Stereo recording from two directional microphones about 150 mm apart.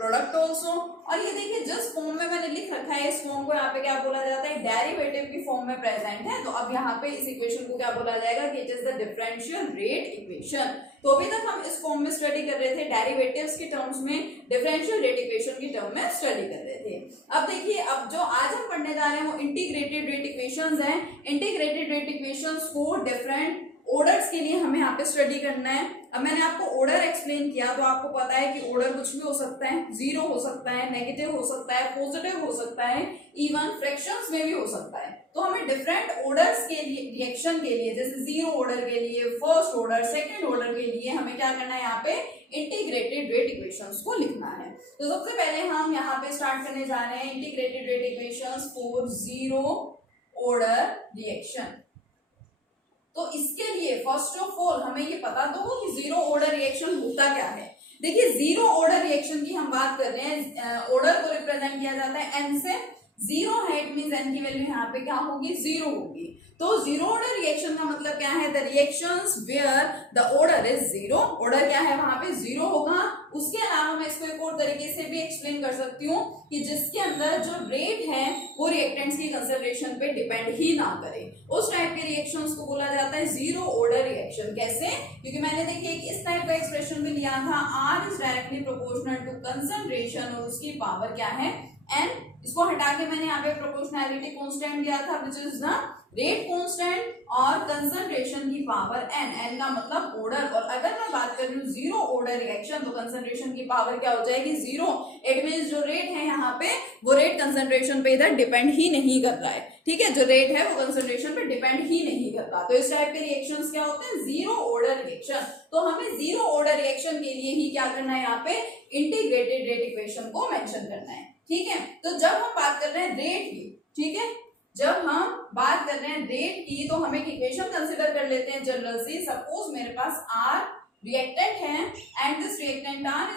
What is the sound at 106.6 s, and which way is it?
A woman's voice, 90° left.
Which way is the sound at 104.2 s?
35° left (ahead or behind).